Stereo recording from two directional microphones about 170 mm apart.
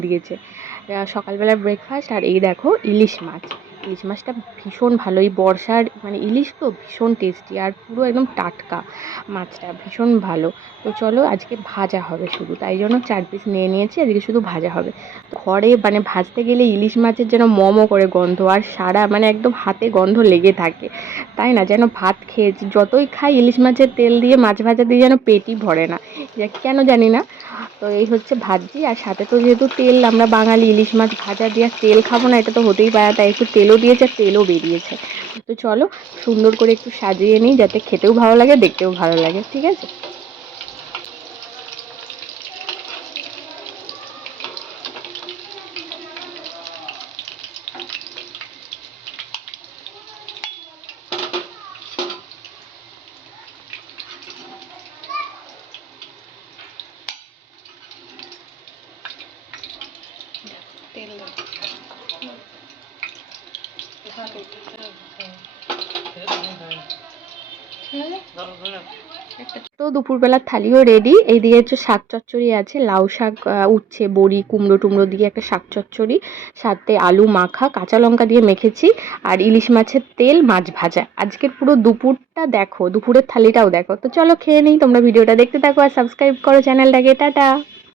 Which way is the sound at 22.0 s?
20° right (ahead or behind).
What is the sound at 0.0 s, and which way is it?
A woman's voice, 15° right (ahead or behind).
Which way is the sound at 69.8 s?
15° right (ahead or behind).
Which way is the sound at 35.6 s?
15° right (ahead or behind).